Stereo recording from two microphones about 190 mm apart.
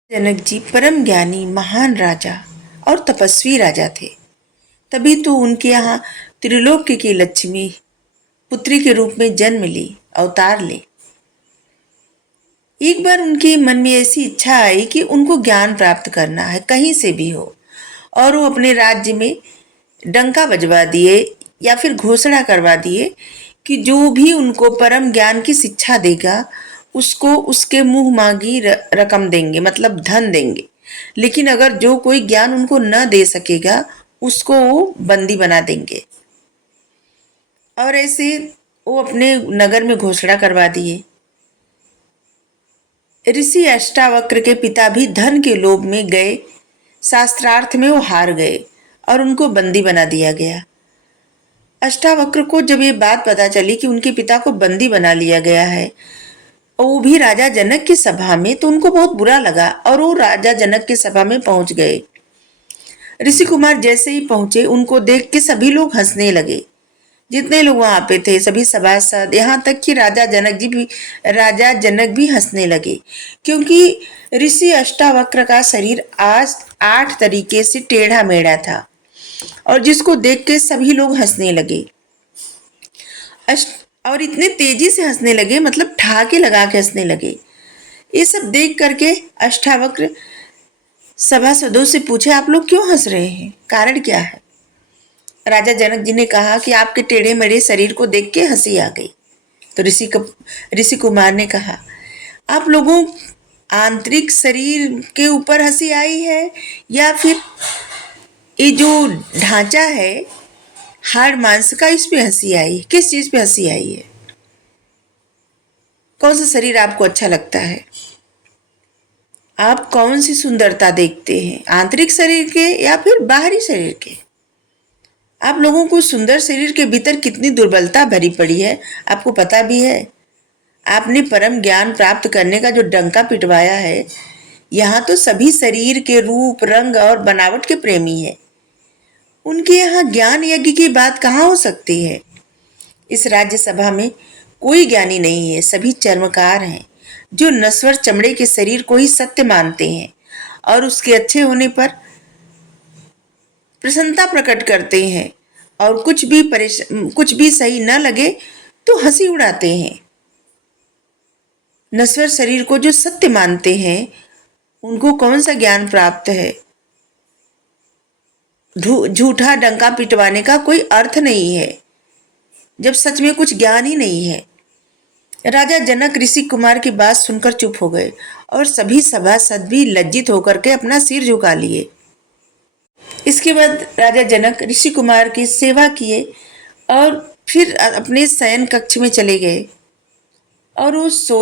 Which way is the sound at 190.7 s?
45° right (ahead or behind).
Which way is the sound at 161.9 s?
45° right (ahead or behind).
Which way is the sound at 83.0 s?
50° right (ahead or behind).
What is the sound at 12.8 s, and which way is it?
A woman's voice, 40° right (ahead or behind).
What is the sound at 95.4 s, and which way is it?
Speech, 45° right (ahead or behind).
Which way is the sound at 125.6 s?
40° right (ahead or behind).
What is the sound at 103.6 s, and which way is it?
A woman's voice, 45° right (ahead or behind).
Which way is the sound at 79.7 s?
45° right (ahead or behind).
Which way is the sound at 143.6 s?
45° right (ahead or behind).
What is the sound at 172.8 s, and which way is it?
Speech, 45° right (ahead or behind).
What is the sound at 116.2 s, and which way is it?
A woman's voice, 45° right (ahead or behind).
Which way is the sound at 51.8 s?
40° right (ahead or behind).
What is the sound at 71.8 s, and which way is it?
A woman's voice, 45° right (ahead or behind).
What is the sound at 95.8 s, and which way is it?
A woman's voice, 50° right (ahead or behind).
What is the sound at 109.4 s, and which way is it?
A woman's voice, 50° right (ahead or behind).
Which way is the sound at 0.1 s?
45° right (ahead or behind).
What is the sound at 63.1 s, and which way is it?
A woman's voice, 45° right (ahead or behind).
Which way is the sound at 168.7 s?
45° right (ahead or behind).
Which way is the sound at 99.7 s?
45° right (ahead or behind).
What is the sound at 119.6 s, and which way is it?
A woman's voice, 45° right (ahead or behind).